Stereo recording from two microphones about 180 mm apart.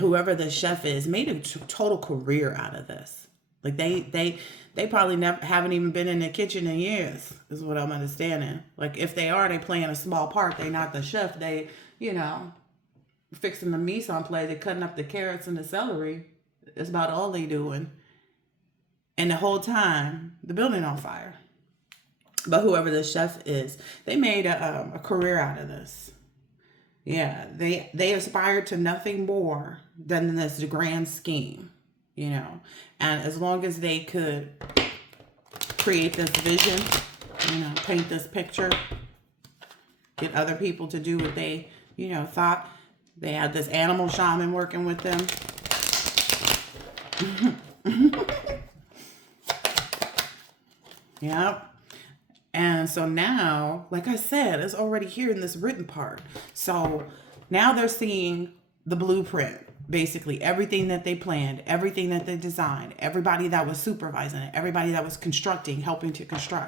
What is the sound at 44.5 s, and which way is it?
Speech, 40° right (ahead or behind).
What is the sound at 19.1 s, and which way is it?
Speech, 35° right (ahead or behind).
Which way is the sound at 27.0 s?
40° right (ahead or behind).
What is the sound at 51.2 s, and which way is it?
Speech, 45° right (ahead or behind).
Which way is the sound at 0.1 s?
30° right (ahead or behind).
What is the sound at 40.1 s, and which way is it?
Speech, 35° right (ahead or behind).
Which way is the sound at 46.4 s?
40° right (ahead or behind).